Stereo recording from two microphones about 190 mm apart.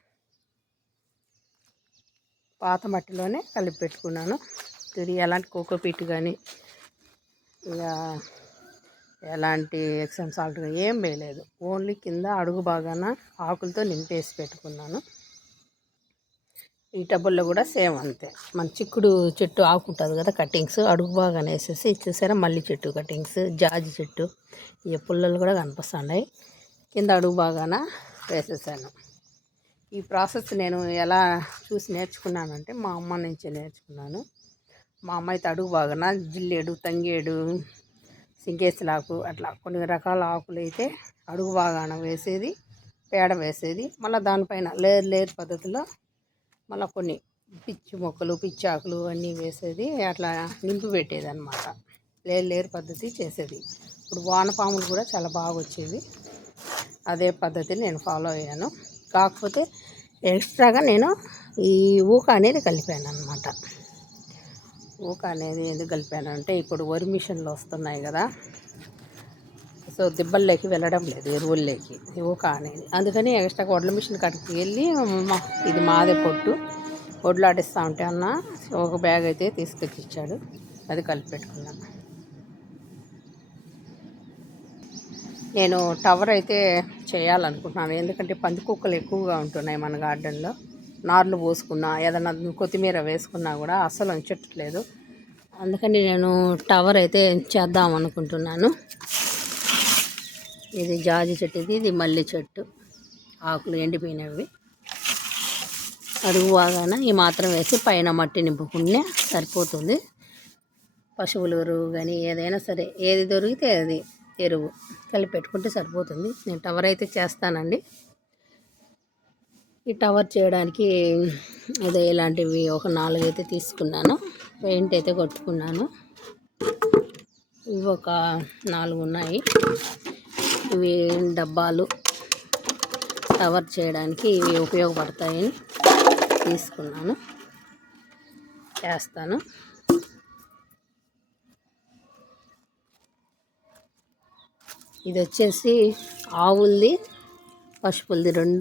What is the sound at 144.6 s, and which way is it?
Bird, 5° left (ahead or behind).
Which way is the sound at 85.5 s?
10° left (ahead or behind).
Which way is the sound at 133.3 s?
20° left (ahead or behind).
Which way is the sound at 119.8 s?
25° left (ahead or behind).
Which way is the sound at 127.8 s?
30° left (ahead or behind).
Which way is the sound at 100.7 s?
5° left (ahead or behind).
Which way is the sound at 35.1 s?
15° left (ahead or behind).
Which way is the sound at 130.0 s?
40° left (ahead or behind).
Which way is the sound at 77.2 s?
20° left (ahead or behind).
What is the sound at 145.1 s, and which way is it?
Speech, 15° left (ahead or behind).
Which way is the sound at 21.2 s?
20° left (ahead or behind).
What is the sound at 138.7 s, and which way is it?
Speech, 15° left (ahead or behind).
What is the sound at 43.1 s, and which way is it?
Speech, 15° left (ahead or behind).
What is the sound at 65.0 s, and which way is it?
Speech, 15° left (ahead or behind).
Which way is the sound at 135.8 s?
20° left (ahead or behind).